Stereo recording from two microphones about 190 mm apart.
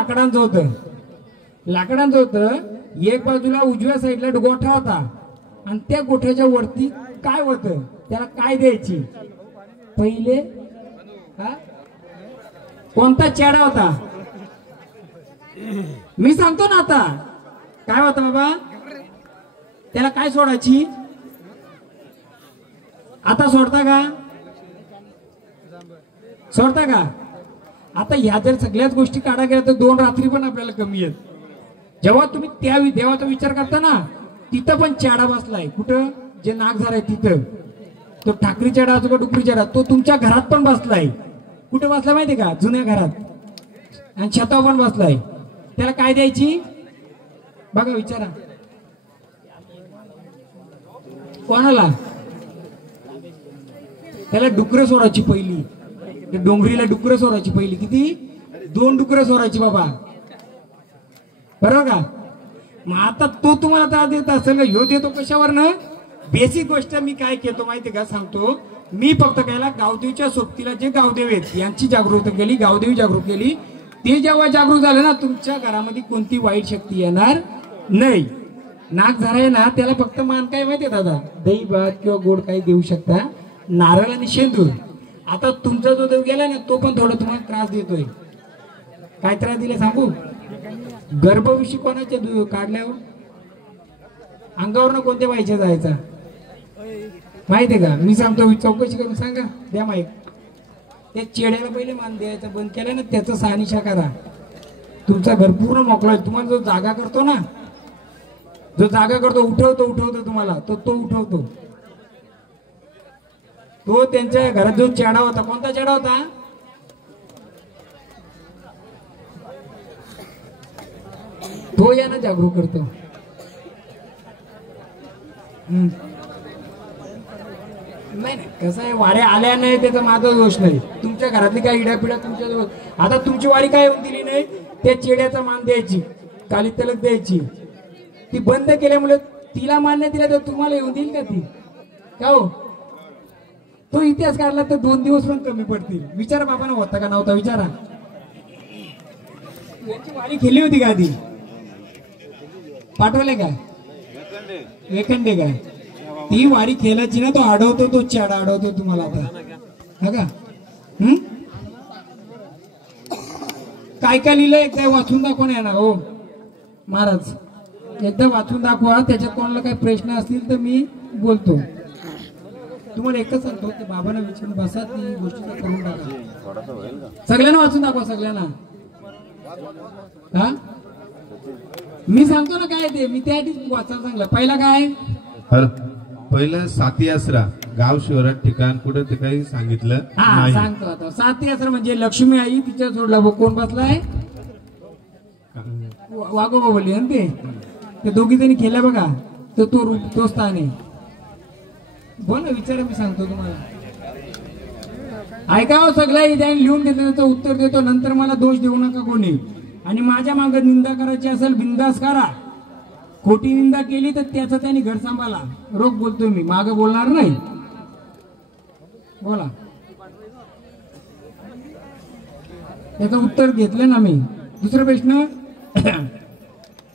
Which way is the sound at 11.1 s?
55° right (ahead or behind).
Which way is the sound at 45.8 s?
50° right (ahead or behind).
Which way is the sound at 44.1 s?
50° right (ahead or behind).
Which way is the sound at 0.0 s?
50° right (ahead or behind).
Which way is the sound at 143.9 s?
55° right (ahead or behind).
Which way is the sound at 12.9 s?
55° right (ahead or behind).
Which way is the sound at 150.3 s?
60° right (ahead or behind).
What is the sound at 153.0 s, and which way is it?
Speech, 55° right (ahead or behind).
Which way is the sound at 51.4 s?
50° right (ahead or behind).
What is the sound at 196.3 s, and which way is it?
A man's voice, 50° right (ahead or behind).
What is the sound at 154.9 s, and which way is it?
Speech, 55° right (ahead or behind).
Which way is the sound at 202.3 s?
55° right (ahead or behind).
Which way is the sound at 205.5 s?
55° right (ahead or behind).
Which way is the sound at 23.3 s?
55° right (ahead or behind).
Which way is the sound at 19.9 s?
55° right (ahead or behind).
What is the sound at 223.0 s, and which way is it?
A man's voice, 55° right (ahead or behind).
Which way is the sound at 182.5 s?
55° right (ahead or behind).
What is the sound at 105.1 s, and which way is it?
A man's voice, 55° right (ahead or behind).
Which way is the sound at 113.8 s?
55° right (ahead or behind).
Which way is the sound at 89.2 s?
55° right (ahead or behind).